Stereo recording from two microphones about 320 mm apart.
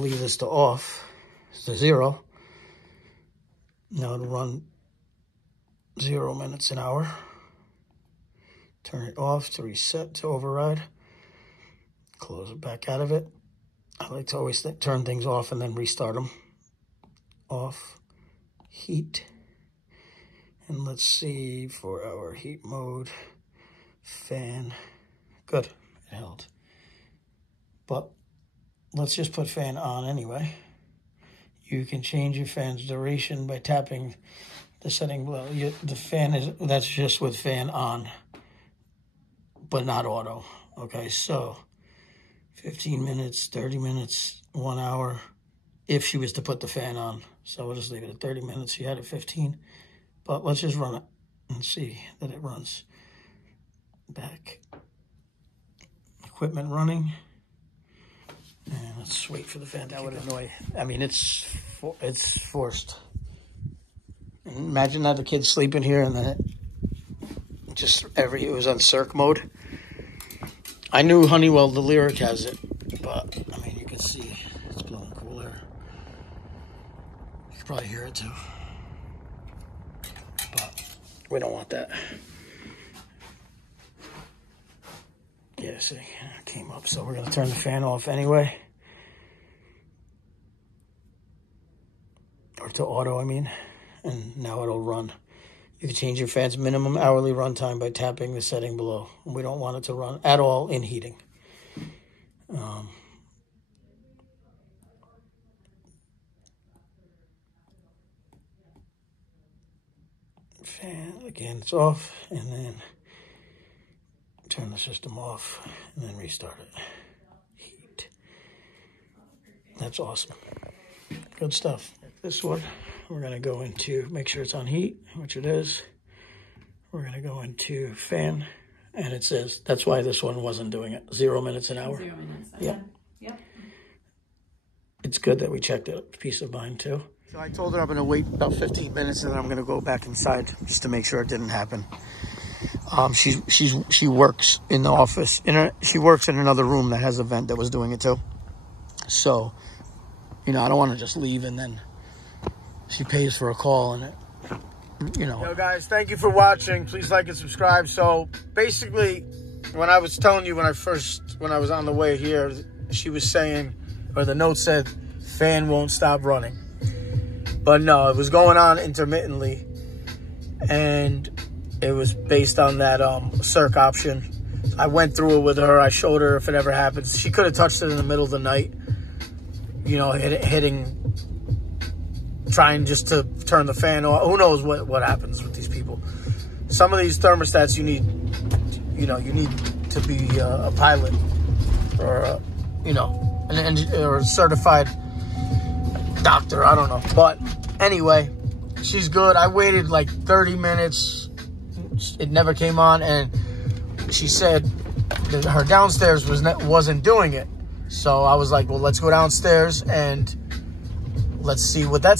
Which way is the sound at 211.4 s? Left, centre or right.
Centre.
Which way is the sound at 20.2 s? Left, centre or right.
Centre.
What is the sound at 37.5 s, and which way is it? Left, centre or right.
Speech, centre.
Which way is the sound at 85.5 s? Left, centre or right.
Centre.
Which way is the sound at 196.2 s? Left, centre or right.
Centre.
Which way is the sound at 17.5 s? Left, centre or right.
Centre.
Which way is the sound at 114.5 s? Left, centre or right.
Centre.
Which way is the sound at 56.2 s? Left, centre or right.
Centre.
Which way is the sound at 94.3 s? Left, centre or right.
Centre.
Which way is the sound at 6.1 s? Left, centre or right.
Centre.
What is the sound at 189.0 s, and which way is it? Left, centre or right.
Speech, centre.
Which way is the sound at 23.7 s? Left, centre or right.
Centre.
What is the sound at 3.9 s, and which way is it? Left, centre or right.
Speech, centre.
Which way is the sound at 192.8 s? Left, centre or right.
Centre.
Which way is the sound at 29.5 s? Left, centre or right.
Centre.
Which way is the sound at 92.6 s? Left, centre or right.
Centre.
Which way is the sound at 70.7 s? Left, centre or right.
Centre.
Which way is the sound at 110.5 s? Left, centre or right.
Centre.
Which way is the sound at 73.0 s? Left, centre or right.
Centre.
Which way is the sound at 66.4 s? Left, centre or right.
Right.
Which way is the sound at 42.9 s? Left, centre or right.
Centre.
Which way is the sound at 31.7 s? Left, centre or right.
Centre.